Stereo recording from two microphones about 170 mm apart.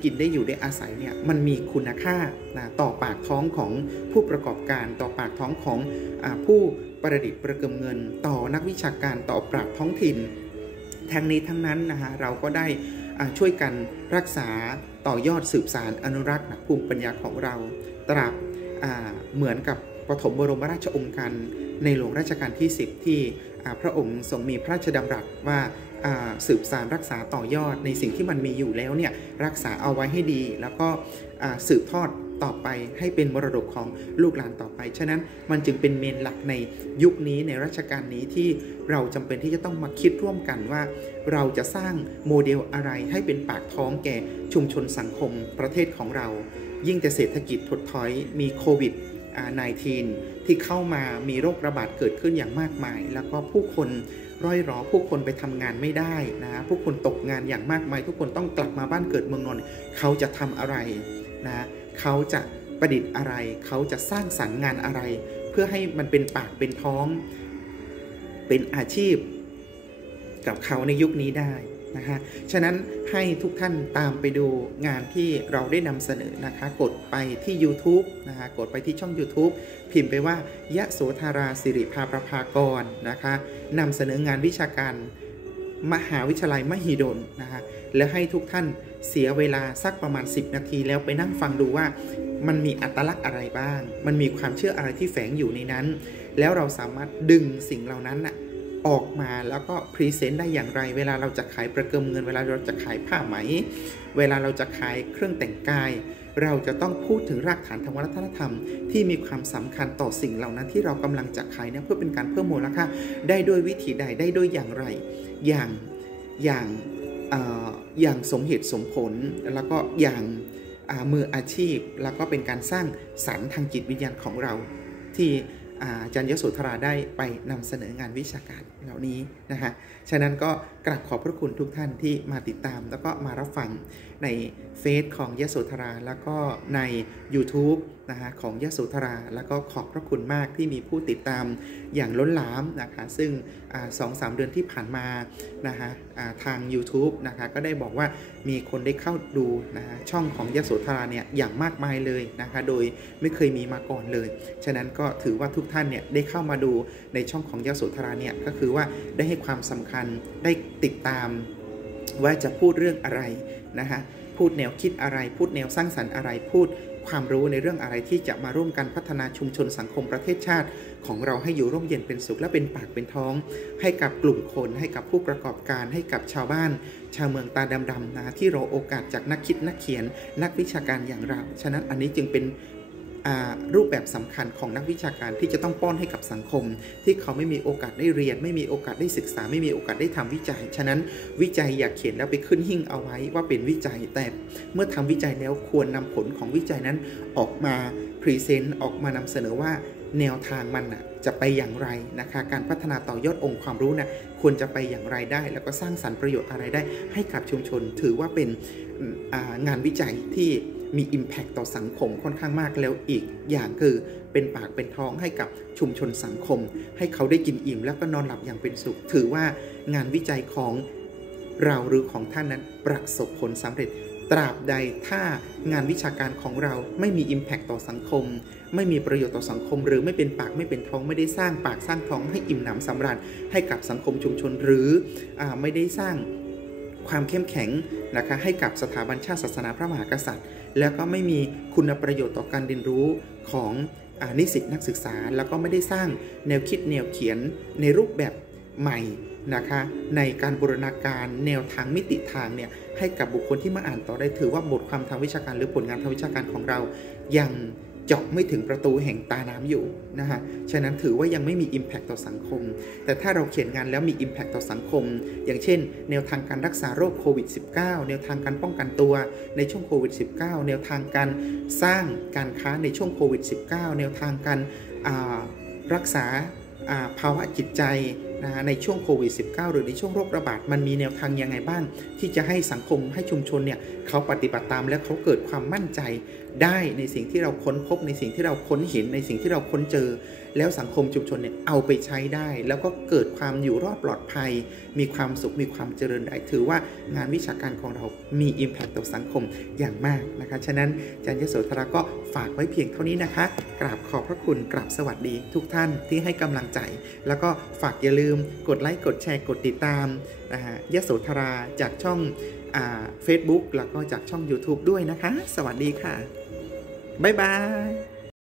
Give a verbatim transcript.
กินได้อยู่ได้อาศัยเนี่ยมันมีคุณค่านะต่อปากท้องของผู้ประกอบการต่อปากท้องของอ่าผู้ประดิษฐ์ประเกิมเงินต่อนักวิชาการต่อปราชญ์ท้องถิ่นทั้งนี้ทั้งนั้นนะฮะเราก็ได้ช่วยกันรักษาต่อยอดสืบสานอนุรักษ์ภูมิปัญญาของเราตราบเหมือนกับปฐมบรมราชโองการในหลวงรัชกาลที่สิบที่พระองค์ทรงมีพระราชดำรัสว่าสืบสานรักษาต่อยอดในสิ่งที่มันมีอยู่แล้วเนี่ยรักษาเอาไว้ให้ดีแล้วก็สืบทอดต่อไปให้เป็นมรดกของลูกหลานต่อไปฉะนั้นมันจึงเป็นเมนหลักในยุคนี้ในรัชกาลนี้ที่เราจำเป็นที่จะต้องมาคิดร่วมกันว่าเราจะสร้างโมเดลอะไรให้เป็นปากท้องแก่ชุมชนสังคมประเทศของเรายิ่งแต่เศรษฐกิจถดถอยมีโควิด สิบเก้า ที่เข้ามามีโรคระบาดเกิดขึ้นอย่างมากมายแล้วก็ผู้คนร่อยหรอผู้คนไปทำงานไม่ได้นะผู้คนตกงานอย่างมากมายทุกคนต้องกลับมาบ้านเกิดเมืองนอนเขาจะทำอะไรนะเขาจะประดิษฐ์อะไรเขาจะสร้างสรรค์งานอะไรเพื่อให้มันเป็นปากเป็นท้องเป็นอาชีพกับเขาในยุคนี้ได้นะฮะฉะนั้นให้ทุกท่านตามไปดูงานที่เราได้นำเสนอนะคะกดไปที่ ยูทูบ นะคะกดไปที่ช่อง ยูทูบ พิมพ์ไปว่ายโสธราสิริภาประภากรนะคะนำเสนองานวิชาการมหาวิทยาลัยมหิดลนะคะแล้วให้ทุกท่านเสียเวลาสักประมาณสิบนาทีแล้วไปนั่งฟังดูว่ามันมีอัตลักษณ์อะไรบ้างมันมีความเชื่ออะไรที่แฝงอยู่ในนั้นแล้วเราสามารถดึงสิ่งเหล่านั้นน่ะออกมาแล้วก็พรีเซนต์ได้อย่างไรเวลาเราจะขายประเกิมเงินเวลาเราจะขายผ้าไหมเวลาเราจะขายเครื่องแต่งกายเราจะต้องพูดถึงรากฐานทางวัฒนธรรมที่มีความสำคัญต่อสิ่งเหล่านั้นที่เรากำลังจะขายเนี่ยเพื่อเป็นการเพิ่มมูลค่าได้ด้วยวิธีใดได้ด้วยอย่างไรอย่างอย่างอย่างสมเหตุสมผลแล้วก็อย่างมืออาชีพแล้วก็เป็นการสร้างสรรค์ทางจิตวิญญาณของเราที่อาจารย์ยโสธราได้ไปนำเสนองานวิชาการเหล่านี้นะฮะฉะนั้นก็กราบขอบพระคุณทุกท่านที่มาติดตามแล้วก็มารับฟังในเฟซของยโสธราแล้วก็ใน ยูทูบ นะฮะของยโสธราแล้วก็ขอบพระคุณมากที่มีผู้ติดตามอย่างล้นหลามนะคะซึ่ง สองถึงสาม เดือนที่ผ่านมานะฮะทาง ยูทูบ นะคะก็ได้บอกว่ามีคนได้เข้าดูนะช่องของยโสธราเนี่ยอย่างมากมายเลยนะคะโดยไม่เคยมีมาก่อนเลยฉะนั้นก็ถือว่าทุกท่านเนี่ยได้เข้ามาดูในช่องของยโสธราเนี่ยก็คือว่าได้ให้ความสำคัญได้ติดตามว่าจะพูดเรื่องอะไร นะคะพูดแนวคิดอะไรพูดแนวสร้างสรรค์อะไรพูดความรู้ในเรื่องอะไรที่จะมาร่วมกันพัฒนาชุมชนสังคมประเทศชาติของเราให้อยู่ร่มเย็นเป็นสุขและเป็นปากเป็นท้องให้กับกลุ่มคนให้กับผู้ประกอบการให้กับชาวบ้านชาวเมืองตาดำๆนะที่รอโอกาสจากนักคิดนักเขียนนักวิชาการอย่างเราฉะนั้นอันนี้จึงเป็นรูปแบบสำคัญของนักวิชาการที่จะต้องป้อนให้กับสังคมที่เขาไม่มีโอกาสได้เรียนไม่มีโอกาสได้ศึกษาไม่มีโอกาสได้ทำวิจัยฉะนั้นวิจัยอย่าเขียนแล้วไปขึ้นหิ้งเอาไว้ว่าเป็นวิจัยแต่เมื่อทำวิจัยแล้วควรนำผลของวิจัยนั้นออกมาพรีเซนต์ออกมานำเสนอว่าแนวทางมันน่ะจะไปอย่างไรนะคะการพัฒนาต่อยอดองค์ความรู้น่ะควรจะไปอย่างไรได้แล้วก็สร้างสรรค์ประโยชน์อะไรได้ให้กับชุมชนถือว่าเป็นงานวิจัยที่มี impact ต่อสังคมค่อนข้างมากแล้วอีกอย่างคือเป็นปากเป็นท้องให้กับชุมชนสังคมให้เขาได้กินอิ่มแล้วก็นอนหลับอย่างเป็นสุขถือว่างานวิจัยของเราหรือของท่านนั้นประสบผลสำเร็จตราบใดถ้างานวิชาการของเราไม่มี impact ต่อสังคมไม่มีประโยชน์ต่อสังคมหรือไม่เป็นปากไม่เป็นท้องไม่ได้สร้างปากสร้างท้องให้อิ่มหนำสำราญให้กับสังคมชุมชนหรืออ่าไม่ได้สร้างความเข้มแข็งนะคะให้กับสถาบันชาติศาสนาพระมหากษัตริย์แล้วก็ไม่มีคุณประโยชน์ต่อการเรียนรู้ของนิสิตนักศึกษาแล้วก็ไม่ได้สร้างแนวคิดแนวเขียนในรูปแบบใหม่นะคะในการบูรณาการแนวทางมิติทางเนี่ยให้กับบุคคลที่มาอ่านต่อได้ถือว่าบทความทางวิชาการหรือผลงานทางวิชาการของเรายังเจาะไม่ถึงประตูแห่งตาน้ำอยู่นะฮะฉะนั้นถือว่ายังไม่มี impact ต่อสังคมแต่ถ้าเราเขียนงานแล้วมี impact ต่อสังคมอย่างเช่นแนวทางการรักษาโรคโควิด สิบเก้า แนวทางการป้องกันตัวในช่วงโควิด สิบเก้า แนวทางการสร้างการค้าในช่วงโควิด สิบเก้า แนวทางการรักษาภาวะจิตใจในช่วงโควิด สิบเก้า หรือในช่วงโรคระบาดมันมีแนวทางยังไงบ้างที่จะให้สังคมให้ชุมชนเนี่ยเขาปฏิบัติตามและเขาเกิดความมั่นใจได้ในสิ่งที่เราค้นพบในสิ่งที่เราค้นเห็นในสิ่งที่เราค้นเจอแล้วสังคมชุมชนเนี่ยเอาไปใช้ได้แล้วก็เกิดความอยู่รอดปลอดภัยมีความสุขมีความเจริญได้ถือว่างานวิชาการของเรามี impact ต่อสังคมอย่างมากนะคะฉะนั้นอาจารย์ยโสธราก็ฝากไว้เพียงเท่านี้นะคะกราบขอบพระคุณกราบสวัสดีทุกท่านที่ให้กำลังใจแล้วก็ฝากอย่าลืมกดไลค์กดแชร์กดติดตามยโสธราจากช่องเฟซบุ๊กแล้วก็จากช่อง ยูทูบ ด้วยนะคะสวัสดีค่ะบ๊ายบาย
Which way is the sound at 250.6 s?
10° left (ahead or behind).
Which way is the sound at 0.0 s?
10° left (ahead or behind).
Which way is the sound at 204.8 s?
10° left (ahead or behind).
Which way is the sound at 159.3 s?
10° left (ahead or behind).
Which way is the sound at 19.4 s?
5° left (ahead or behind).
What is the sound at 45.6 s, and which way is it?
Speech, 10° left (ahead or behind).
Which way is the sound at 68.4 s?
5° left (ahead or behind).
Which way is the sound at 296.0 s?
10° left (ahead or behind).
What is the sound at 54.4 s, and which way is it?
Speech, 10° left (ahead or behind).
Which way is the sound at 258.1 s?
10° left (ahead or behind).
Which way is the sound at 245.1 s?
10° left (ahead or behind).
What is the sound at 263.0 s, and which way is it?
A woman's voice, 10° left (ahead or behind).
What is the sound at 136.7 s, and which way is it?
Speech, 5° left (ahead or behind).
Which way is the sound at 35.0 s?
5° left (ahead or behind).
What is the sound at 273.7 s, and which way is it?
Speech, 10° left (ahead or behind).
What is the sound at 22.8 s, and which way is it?
A man's voice, 10° left (ahead or behind).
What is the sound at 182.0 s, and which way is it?
A man's voice, 10° left (ahead or behind).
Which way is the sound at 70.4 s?
5° left (ahead or behind).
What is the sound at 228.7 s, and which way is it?
A woman's voice, 10° left (ahead or behind).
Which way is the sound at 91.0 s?
10° left (ahead or behind).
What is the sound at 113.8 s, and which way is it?
Speech, 5° left (ahead or behind).